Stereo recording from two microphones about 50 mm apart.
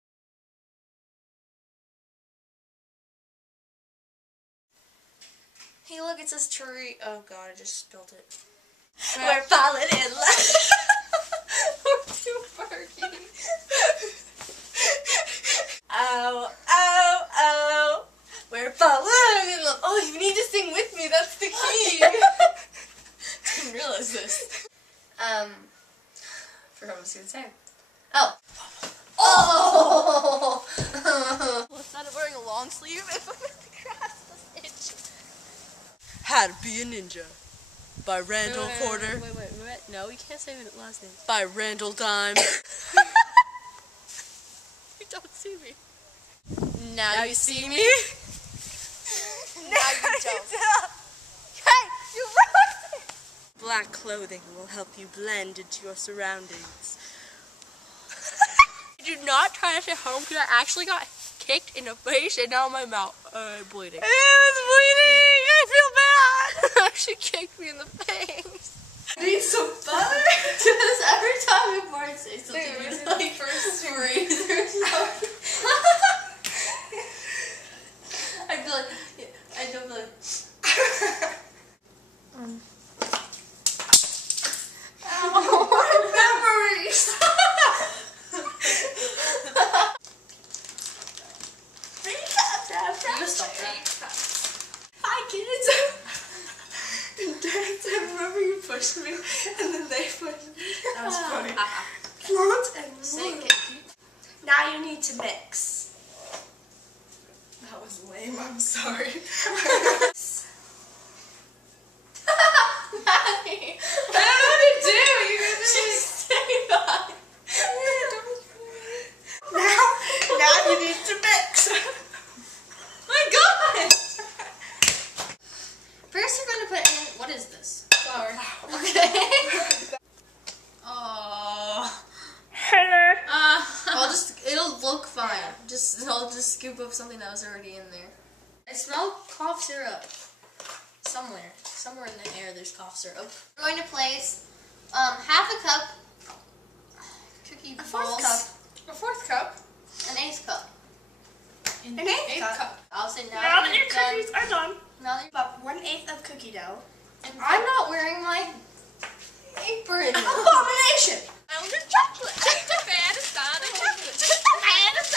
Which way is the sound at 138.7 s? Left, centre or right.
Centre.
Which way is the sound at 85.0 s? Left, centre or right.
Right.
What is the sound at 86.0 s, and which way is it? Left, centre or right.
Chuckle, centre.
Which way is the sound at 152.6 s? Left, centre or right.
Centre.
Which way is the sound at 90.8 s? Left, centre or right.
Centre.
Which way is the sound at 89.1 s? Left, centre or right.
Right.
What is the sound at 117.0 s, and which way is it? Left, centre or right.
Chuckle, centre.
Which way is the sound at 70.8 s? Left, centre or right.
Centre.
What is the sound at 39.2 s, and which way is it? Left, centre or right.
Speech, centre.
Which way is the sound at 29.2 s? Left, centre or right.
Centre.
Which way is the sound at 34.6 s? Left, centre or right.
Centre.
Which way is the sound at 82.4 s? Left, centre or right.
Right.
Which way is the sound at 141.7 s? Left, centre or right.
Centre.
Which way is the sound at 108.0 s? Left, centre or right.
Centre.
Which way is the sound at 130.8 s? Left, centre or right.
Centre.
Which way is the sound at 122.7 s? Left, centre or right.
Centre.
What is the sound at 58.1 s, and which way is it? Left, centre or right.
Speech, centre.